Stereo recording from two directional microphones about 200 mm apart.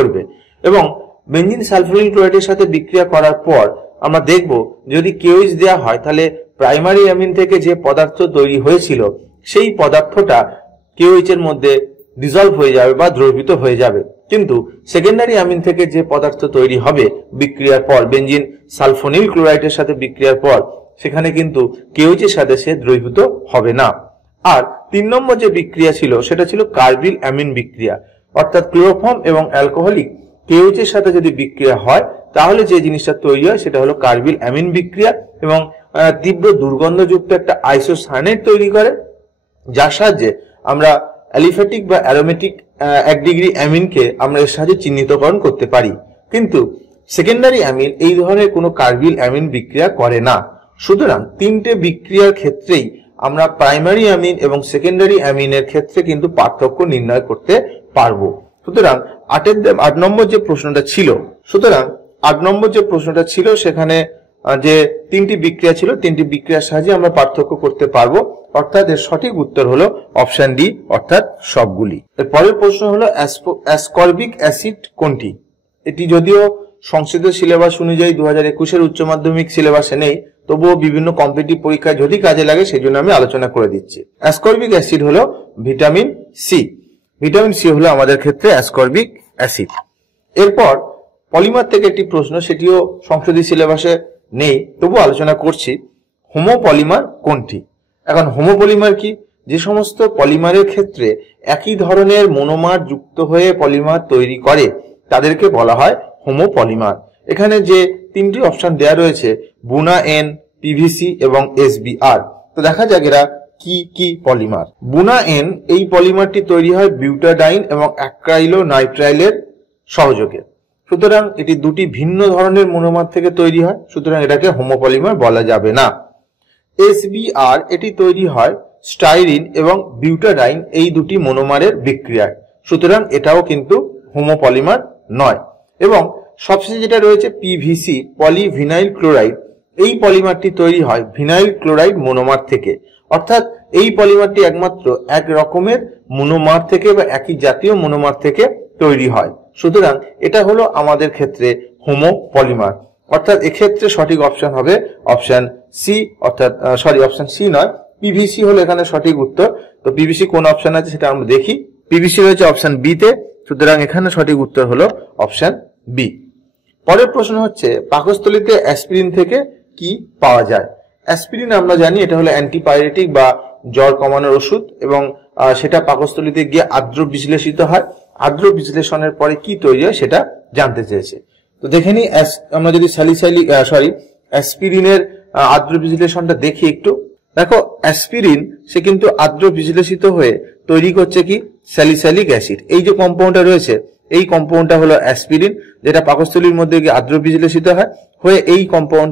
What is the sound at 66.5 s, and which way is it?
A man's voice, 10° left (ahead or behind).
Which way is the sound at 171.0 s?
10° left (ahead or behind).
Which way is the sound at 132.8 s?
5° left (ahead or behind).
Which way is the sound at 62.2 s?
5° left (ahead or behind).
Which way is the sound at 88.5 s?
10° left (ahead or behind).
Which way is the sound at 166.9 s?
10° left (ahead or behind).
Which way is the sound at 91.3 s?
10° left (ahead or behind).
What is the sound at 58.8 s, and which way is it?
A man's voice, 5° left (ahead or behind).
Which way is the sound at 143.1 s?
10° left (ahead or behind).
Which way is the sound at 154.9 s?
10° left (ahead or behind).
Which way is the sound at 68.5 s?
15° left (ahead or behind).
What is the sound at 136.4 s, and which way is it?
A man's voice, centre (ahead or behind).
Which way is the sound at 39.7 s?
5° left (ahead or behind).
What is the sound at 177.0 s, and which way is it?
A man's voice, 5° left (ahead or behind).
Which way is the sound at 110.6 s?
10° left (ahead or behind).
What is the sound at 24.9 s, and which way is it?
A man's voice, 10° left (ahead or behind).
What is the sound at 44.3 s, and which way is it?
A man's voice, 10° left (ahead or behind).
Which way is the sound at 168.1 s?
Centre (ahead or behind).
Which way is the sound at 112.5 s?
15° left (ahead or behind).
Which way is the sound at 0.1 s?
5° left (ahead or behind).